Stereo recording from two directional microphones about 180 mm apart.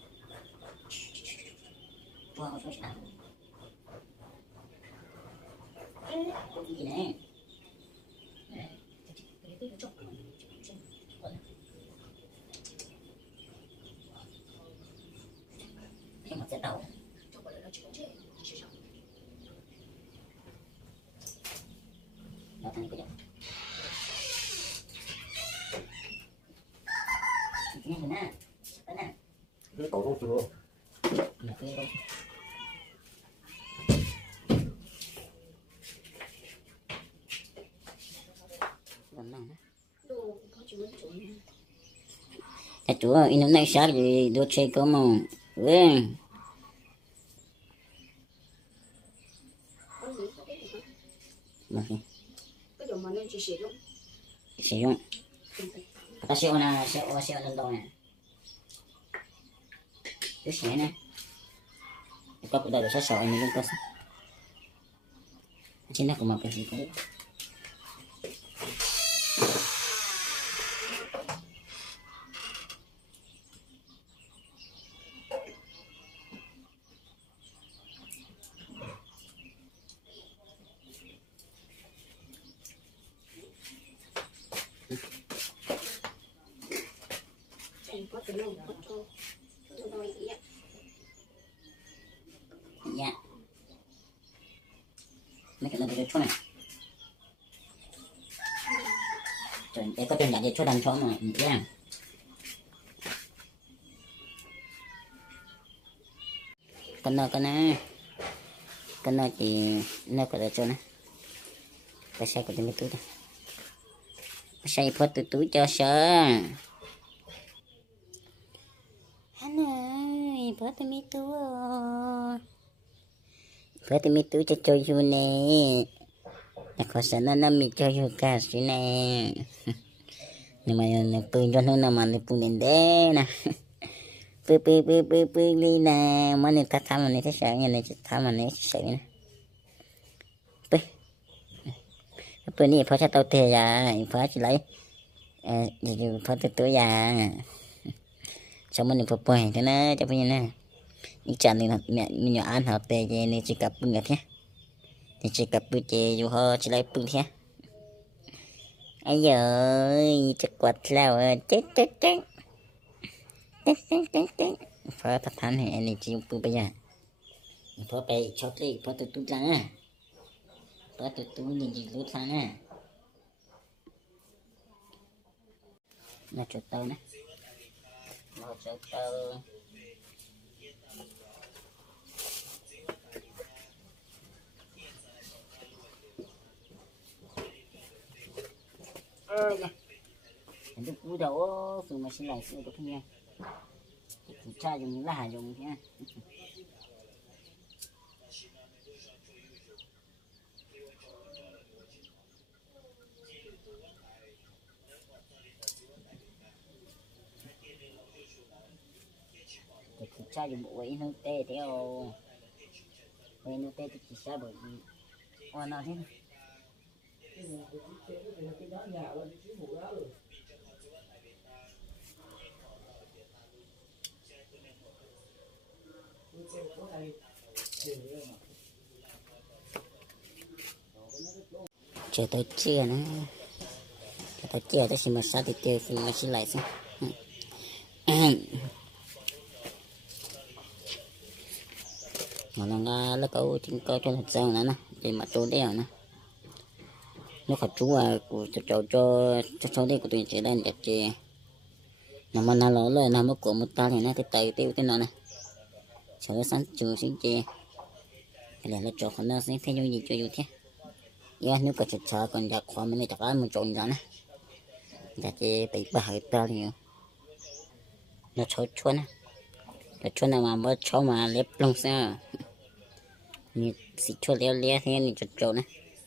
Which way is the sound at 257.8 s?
30° right (ahead or behind).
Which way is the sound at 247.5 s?
5° right (ahead or behind).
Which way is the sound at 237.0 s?
25° right (ahead or behind).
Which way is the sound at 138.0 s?
10° right (ahead or behind).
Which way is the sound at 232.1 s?
25° right (ahead or behind).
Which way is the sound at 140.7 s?
10° right (ahead or behind).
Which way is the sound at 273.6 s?
5° right (ahead or behind).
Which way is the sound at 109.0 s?
10° right (ahead or behind).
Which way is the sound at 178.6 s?
15° left (ahead or behind).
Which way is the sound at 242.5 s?
20° right (ahead or behind).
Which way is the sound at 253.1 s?
25° right (ahead or behind).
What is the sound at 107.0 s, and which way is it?
Speech, 5° right (ahead or behind).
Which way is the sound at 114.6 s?
5° right (ahead or behind).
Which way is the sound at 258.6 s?
35° right (ahead or behind).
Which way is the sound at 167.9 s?
30° right (ahead or behind).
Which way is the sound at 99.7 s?
25° left (ahead or behind).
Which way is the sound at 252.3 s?
25° right (ahead or behind).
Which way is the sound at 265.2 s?
10° right (ahead or behind).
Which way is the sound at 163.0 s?
5° right (ahead or behind).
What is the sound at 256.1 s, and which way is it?
Speech, 20° right (ahead or behind).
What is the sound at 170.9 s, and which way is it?
Speech, 25° right (ahead or behind).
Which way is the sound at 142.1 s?
10° right (ahead or behind).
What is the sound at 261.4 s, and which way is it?
Speech, 20° right (ahead or behind).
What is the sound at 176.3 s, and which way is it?
Speech, 50° right (ahead or behind).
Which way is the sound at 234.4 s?
15° right (ahead or behind).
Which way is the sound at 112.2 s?
15° right (ahead or behind).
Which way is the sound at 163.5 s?
10° right (ahead or behind).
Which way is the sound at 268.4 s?
5° right (ahead or behind).